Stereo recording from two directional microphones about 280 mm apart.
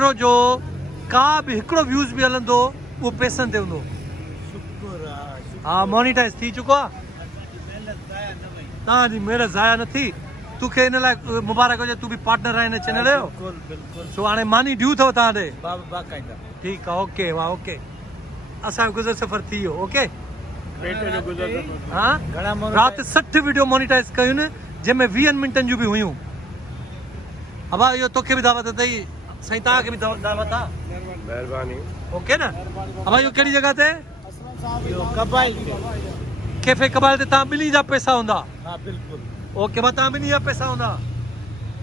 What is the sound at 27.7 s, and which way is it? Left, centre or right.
A man's voice, centre.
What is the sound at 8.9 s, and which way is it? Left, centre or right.
A man's voice, centre.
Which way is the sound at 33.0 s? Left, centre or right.
Centre.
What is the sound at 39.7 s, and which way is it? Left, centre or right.
Speech, centre.